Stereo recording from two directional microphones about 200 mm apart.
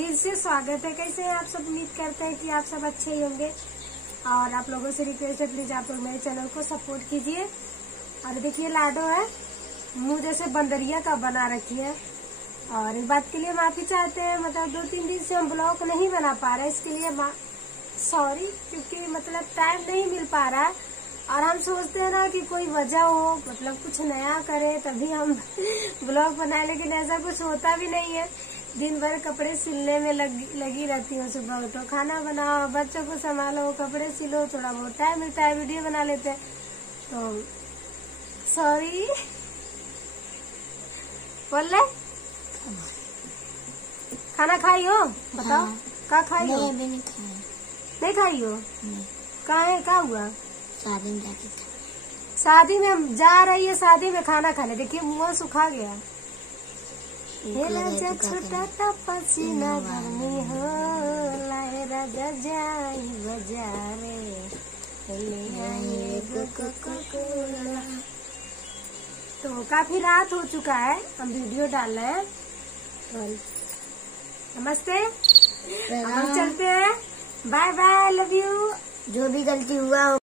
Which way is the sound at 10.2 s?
15° left (ahead or behind).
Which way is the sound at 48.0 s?
15° left (ahead or behind).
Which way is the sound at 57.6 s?
20° left (ahead or behind).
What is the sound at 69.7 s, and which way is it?
A child's voice, 10° left (ahead or behind).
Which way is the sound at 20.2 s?
10° left (ahead or behind).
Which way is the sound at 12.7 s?
15° left (ahead or behind).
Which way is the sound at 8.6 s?
15° left (ahead or behind).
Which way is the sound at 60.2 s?
15° left (ahead or behind).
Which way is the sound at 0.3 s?
10° left (ahead or behind).